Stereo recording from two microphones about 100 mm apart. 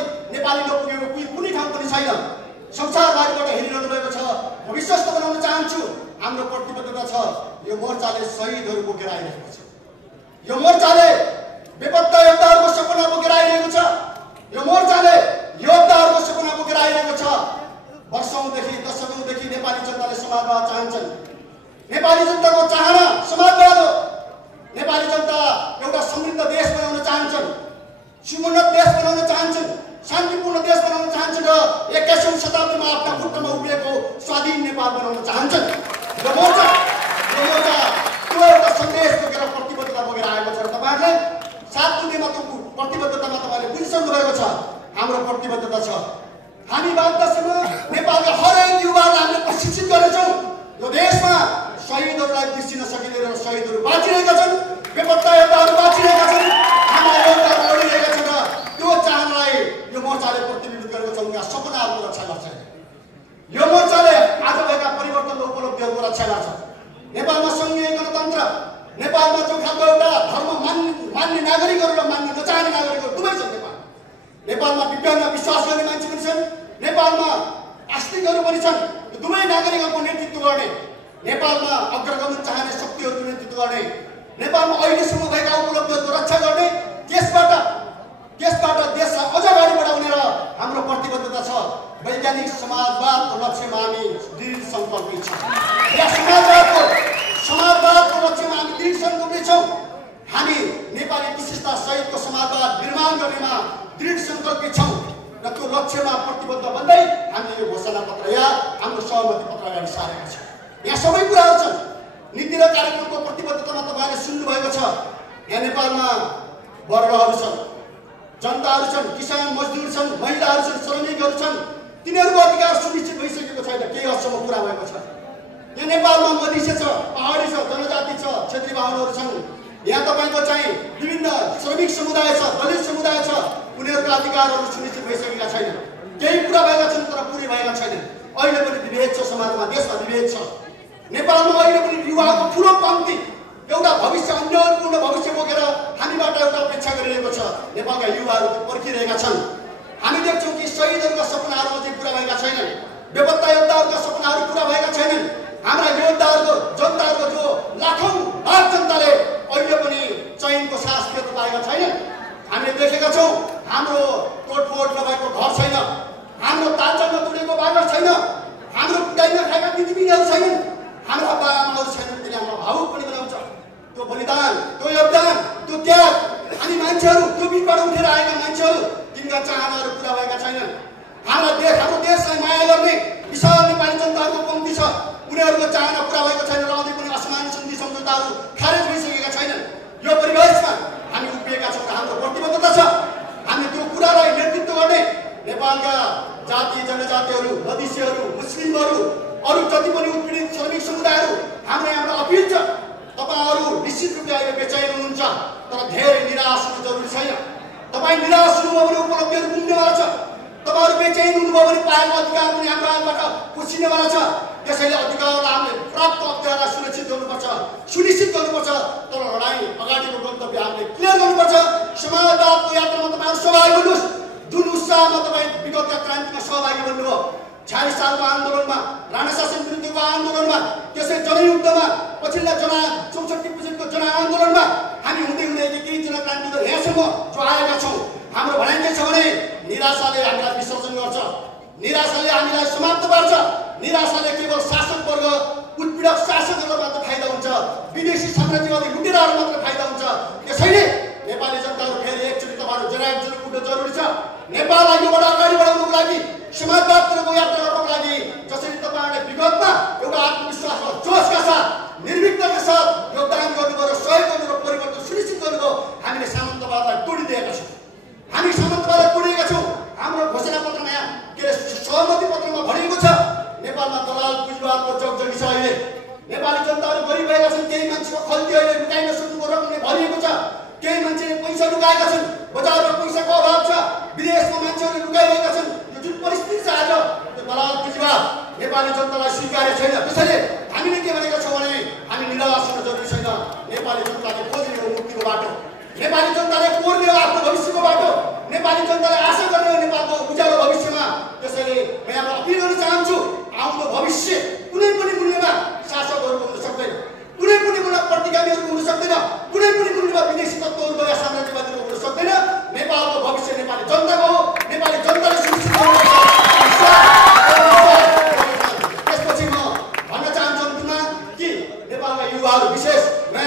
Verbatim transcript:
नेपाली लोक पुगेको कुनै ठाउँ पनि छैन। संसारभरिबाट हेरिरहनु भएको छ। म विश्वस्त बनाउन चाहन्छु हाम्रो प्रतिबद्धता छ। यो मोर्चाले शहीदहरू बोकेर आइरहेको छ। यो मोर्चाले बेपत्ता योद्धाहरूको सपना बोकेर आइरहेको छ। यो मोर्चाले योद्धाहरूको सपना बोकेर आइरहेको छ। वर्षौंदेखि दशकौंदेखि नेपाली जनताले समाजवाद चाहन्छन्। नेपाली जनताको चाहना समाजवाद हो। नेपाली जनता एउटा समृद्ध देश बनाउन चाहन्छन्, सुमोन्नत देश बनाउन चाहन्छन्, शान्तिपूर्ण देश बनाउन चाहन्छन् र एक्काइसौं शताब्दीमा आफ्ना खुट्टामा उभिएको स्वाधीन नेपाल बनाउन चाहन्छन्। र मोर्चा यो मोर्चा त्यो एउटा सन्देश बोकेर प्रतिबद्धता बोकेर आएको छ। तपाईहरुले सात बुँदेमा त्यो प्रतिबद्धतामा तपाईले बुझिसक्नु भएको छ। हाम्रो प्रतिबद्धता छ। हामी बाध्यसँग नेपालका हरेक युवालाई हामीले प्रशिक्षित गरेछौँ। यो देशमा शहीदहरूलाई बिर्सिन सकिँदैन र शहीदहरू बाँचिरहेका छन्, बेपत्ता योद्धाहरू बाँचिरहेका छन्, हाम्रा योद्धाहरू लडिरहेका छन् र त्यो चाहनालाई यो मोर्चाले प्रतिबिम्बित गरेको छ। उनका सपनाहरूको रक्षा गर्छ। यो मोर्चाले आज भएका परिवर्तन र उपलब्धिहरूको रक्षा गर्छ। नेपालमा संघीय गणतन्त्र, नेपालमा जो खालको एउटा धर्म मान्ने मान्ने नागरिकहरू र मान्ने नचाहने नागरिकहरू दुवै छन्। नेपाल नेपालमा विज्ञानमा विश्वास गर्ने मान्छे पनि छन्, नेपालमा आस्तिकहरू पनि छन्। दुवै नागरिकहरूको नेतृत्व गर्ने, नेपालमा अग्रगमन चाहने शक्तिहरूको नेतृत्व गर्ने, नेपालमा अहिलेसम्म भएका उपलब्धिहरूको रक्षा गर्ने, त्यसबाट त्यसबाट देशलाई अझ अगाडि बढाउने र हाम्रो प्रतिबद्धता छ। वैज्ञानिक समाजवादको लक्ष्यमा हामी दृढ सङ्कल्पित छौँ। या समाजवादको समाजवादको लक्ष्यमा हामी दृढ सङ्कल्पित छौँ। हामी नेपाली विशेषता सहितको समाजवाद निर्माण गर्नेमा दृढ सङ्कल्पित छौँ र त्यो लक्ष्यमा प्रतिबद्ध बन्दै हामीले यो घोषणा पत्र या हाम्रो सहमति पत्र अगाडि सारेका छौँ। यहाँ सबै कुराहरू छन्। नीति र कार्यक्रमको प्रतिबद्धतामा तपाईँले सुन्नुभएको छ। यहाँ नेपालमा वर्गहरू छन्, जनताहरू छन्, किसान मजदुर छन्, महिलाहरू छन्, श्रमिकहरू छन्। तिनीहरूको अधिकार सुनिश्चित भइसकेको छैन, केही हदसम्म पुरा भएको छ। यहाँ नेपालमा मधेसी छ, पहाडी छ, जनजाति छ, क्षेत्रीय बाहुनहरू छन्। यहाँ तपाईँको चाहिँ विभिन्न श्रमिक समुदाय छ, दलित समुदाय छ। उनीहरूका अधिकारहरू सुनिश्चित भइसकेका छैनन्। केही पुरा भएका छन् तर पुरै भएका छैनन्। अहिले पनि विभेद छ समाजमा, देशमा विभेद छ। नेपालमा अहिले पनि युवाको ठुलो कम्ती एउटा भविष्य अन्यपूर्ण भविष्य बोकेर हामीबाट एउटा अपेक्षा गरिरहेको छ। नेपालका युवाहरू पर्खिरहेका छन्। हामी देख्छौँ कि शहीदहरूका सपनाहरू अझै पुरा भएका छैनन्, बेपत्ता योद्धाहरूका सपनाहरू पुरा भएका छैनन्। हाम्रा योद्धाहरूको जनताहरूको जो लाखौँ लाख जनताले अहिले पनि चैनको सास फेर्न पाएका छैनन्। हामीले देखेका छौँ हाम्रो तोडफोड नभएको घर छैन, हाम्रो तालचालमा तुडेको बागर छैन, हाम्रो कुटाइमा खाएका दिदीबहिनीहरू छैनन्, हाम्रा बाबाआमाहरू छैनन्। त्यसले हामीलाई भावुक पनि बनाउँछ। त्यो बलिदान, त्यो योगदान, त्यो त्याग, हामी मान्छेहरू त्यो बिचबाट उठेर आएका मान्छेहरू, तिनका चाहनाहरू पुरा भएका छैनन्। हाम्रो देश हाम्रो देशलाई माया गर्ने विशाल नेपाली जनताहरूको कम्ती छ। उनीहरूको चाहना पुरा भएको छैन र अझै पनि आसमानी सन्धि सम्झौताहरू खारेज भइसकेका छैनन्। यो परिवेशमा हामी उभिएका छौँ र हाम्रो प्रतिबद्धता छ हामी त्यो कुरालाई नेतृत्व गर्ने नेपालका जाति जनजातिहरू मधेसीहरू मुस्लिमहरू अरू जति पनि उत्पीडित श्रमिक समुदायहरू हाम्रो हाम्रो अपिल छ तपाईहरू निश्चित रूपले अहिले बेचैन हुनुहुन्छ तर धेरै निराश हुनु जरुरी छैन। तपाईँ निराश हुनुभयो भने उपलब्धिहरू पुग्नेवाला छ। तपाईहरू बेचैन हुनुभयो भने पाएको अधिकार पनि हाम्रो हातबाट पुछिनेवाला छ। त्यसैले अधिकारलाई हामीले प्राप्त अधिकारलाई सुरक्षित गर्नुपर्छ सुनिश्चित गर्नुपर्छ तर लडाई अगाडिको गन्तव्य हामीले क्लियर गर्नुपर्छ। समाजवादको यात्रामा तपाईँहरू सहभागी हुनुहोस्। जुन उत्साहमा तपाईँ विगतका क्रान्तिमा सहभागी बन्नुभयो छयालिस सालको आन्दोलनमा राणा शासन विरुद्धको आन्दोलनमा त्यसै जनयुद्धमा पछिल्ला जना चौसठी पछिको जना आन्दोलनमा हामी हुँदै हुँदै केही जनक्रान्ति त यहाँसम्म जो आएका छौँ। हाम्रो भनाइ के छ भने निराशाले हामीलाई विसर्जन गर्छ निराशाले हामीलाई समाप्त पार्छ। निराशाले केवल शासक वर्ग उत्पीडक शासकहरूलाई मात्र फाइदा हुन्छ विदेशी साम्राज्यवादी लुटेराहरू मात्र फाइदा हुन्छ। त्यसैले नेपाली जनताहरू फेरि एकचोटि तपाईँहरू जनाजुल उठ्न जरुरी छ। नेपाललाई योबाट अगाडि बढाउनको लागि समाजवादको यात्रा गर्नको लागि जसरी तपाईँहरूले विगतमा एउटा आत्मविश्वास र जोसका साथ निर्भीकताका साथ योगदान गर्नुभयो र सहयोग गर्नु र परिवर्तन सुनिश्चित गर्नुभयो हामीले सामन्तवादलाई तोडिदिएका छौँ। हामी सामन्तवादलाई तोडिएका छौँ। हाम्रो घोषणा पत्रमा यहाँ के सहमति पत्रमा भनिएको छ नेपालमा दलाल पुँजीवादको जगजगी छ। अहिले नेपाली जनताहरू गरिब भएका छन्। केही मान्छेको खल्ती अहिले लुकाइन सक्नुको रकमले भरिएको छ। केही मान्छेले पैसा लुकाएका छन्। बजारमा पैसाको अभाव छ। विदेशमा मान्छेहरूले लुकाइरहेका छन्। यो जुन परिस्थिति छ आज त्यो दलाल पुँजीवाद नेपाली जनतालाई स्वीकार्य छैन। त्यसैले हामीले के भनेका छौँ भने हामी निराश हुन जरुरी छैन। नेपाली जनताले खोज्ने हो मुक्तिको बाटो नेपाली जनताले कोर्ने हो आफ्नो भविष्यको बाटो नेपाली जनताले आशा गर्ने हो नेपालको उज्यालो भविष्यमा। त्यसैले म यहाँबाट अपिल गर्न चाहन्छु आउँदो भविष्य कुनै पनि मूल्यमा शासकहरूको हुन सक्दैन कुनै पनि मूल्यमा प्रतिगामीहरूको हुन सक्दैन कुनै पनि मूल्यमा विदेशी तत्त्वहरूको या साम्राज्यवादीहरूको हुन सक्दैन। नेपालको भविष्य नेपाली जनताको हो। नेपाली जनताले सुनिश्चित गर्नुपर्छ। त्यसपछि म भन्न चाहन्छु अन्तिममा कि नेपालका युवाहरू विशेष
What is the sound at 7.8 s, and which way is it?
A man's voice, 30° right (ahead or behind).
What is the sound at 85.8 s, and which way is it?
Speech, 30° right (ahead or behind).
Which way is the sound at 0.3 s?
30° right (ahead or behind).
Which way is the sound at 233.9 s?
25° right (ahead or behind).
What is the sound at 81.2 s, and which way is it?
Speech, 30° right (ahead or behind).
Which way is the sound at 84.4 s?
30° right (ahead or behind).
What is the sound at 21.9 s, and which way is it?
A man's voice, 30° right (ahead or behind).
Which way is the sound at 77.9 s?
30° right (ahead or behind).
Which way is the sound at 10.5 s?
30° right (ahead or behind).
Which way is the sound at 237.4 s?
30° right (ahead or behind).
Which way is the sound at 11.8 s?
30° right (ahead or behind).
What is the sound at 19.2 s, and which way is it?
A man's voice, 30° right (ahead or behind).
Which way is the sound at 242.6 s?
30° right (ahead or behind).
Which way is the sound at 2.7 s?
30° right (ahead or behind).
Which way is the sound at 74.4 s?
30° right (ahead or behind).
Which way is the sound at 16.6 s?
30° right (ahead or behind).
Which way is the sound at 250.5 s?
30° right (ahead or behind).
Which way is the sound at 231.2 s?
30° right (ahead or behind).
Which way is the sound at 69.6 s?
30° right (ahead or behind).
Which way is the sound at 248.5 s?
30° right (ahead or behind).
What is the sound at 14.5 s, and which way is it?
A man's voice, 30° right (ahead or behind).